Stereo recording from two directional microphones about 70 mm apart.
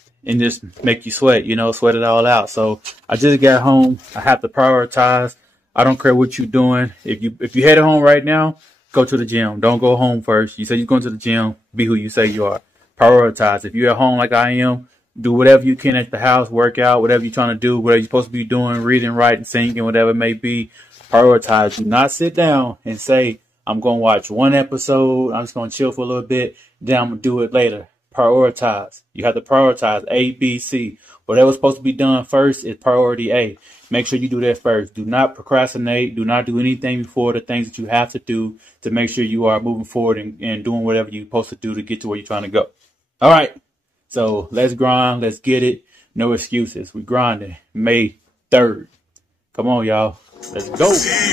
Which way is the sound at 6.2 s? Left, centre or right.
Centre.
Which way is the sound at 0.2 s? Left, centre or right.
Right.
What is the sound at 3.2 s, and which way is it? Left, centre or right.
Speech, right.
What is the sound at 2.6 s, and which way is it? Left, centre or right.
Speech, centre.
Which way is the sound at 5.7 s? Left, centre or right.
Right.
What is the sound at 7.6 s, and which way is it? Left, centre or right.
Speech, right.